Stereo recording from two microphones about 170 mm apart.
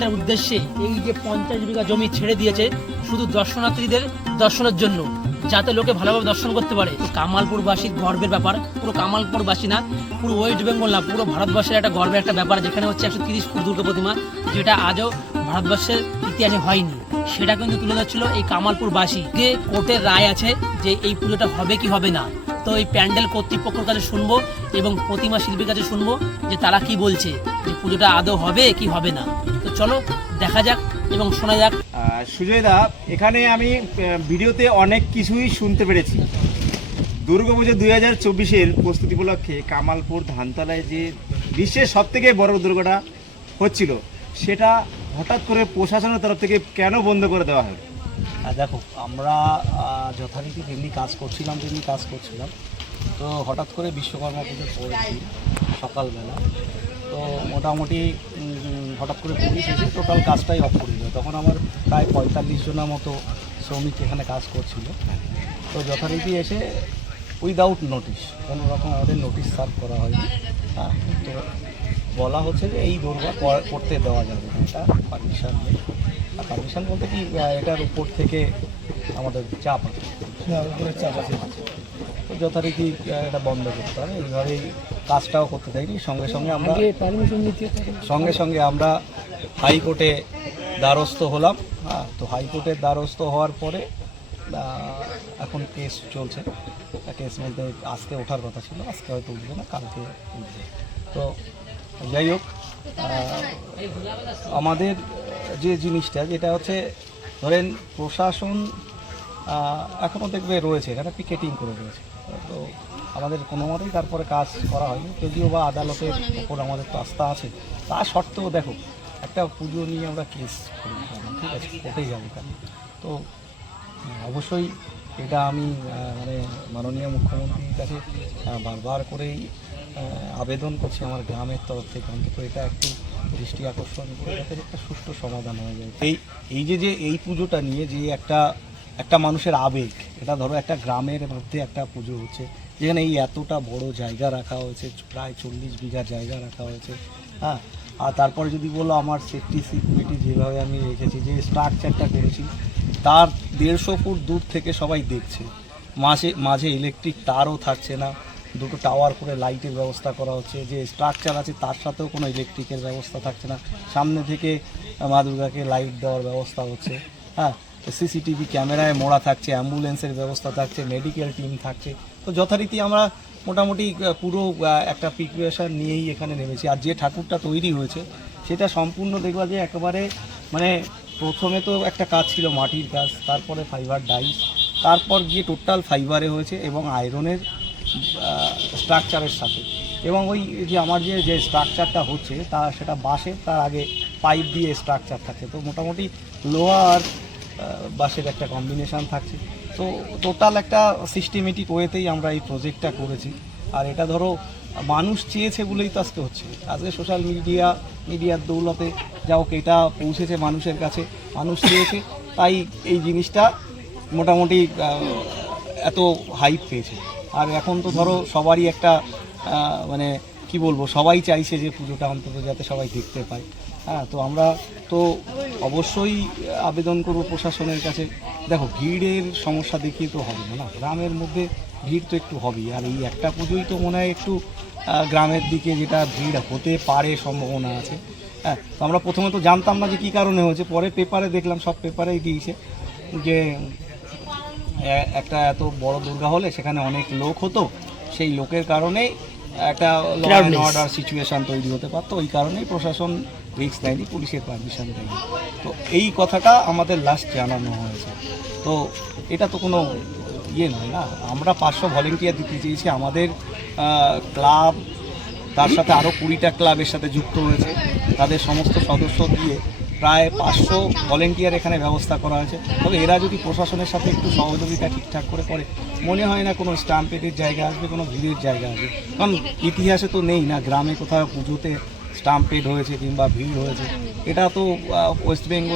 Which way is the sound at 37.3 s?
70° right (ahead or behind).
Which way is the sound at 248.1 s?
5° right (ahead or behind).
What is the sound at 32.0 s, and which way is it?
Speech, 60° right (ahead or behind).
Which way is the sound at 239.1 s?
Centre (ahead or behind).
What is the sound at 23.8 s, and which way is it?
Speech, centre (ahead or behind).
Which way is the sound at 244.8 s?
5° right (ahead or behind).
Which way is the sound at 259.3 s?
5° right (ahead or behind).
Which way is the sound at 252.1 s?
Centre (ahead or behind).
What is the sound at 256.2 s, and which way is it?
Speech, 5° right (ahead or behind).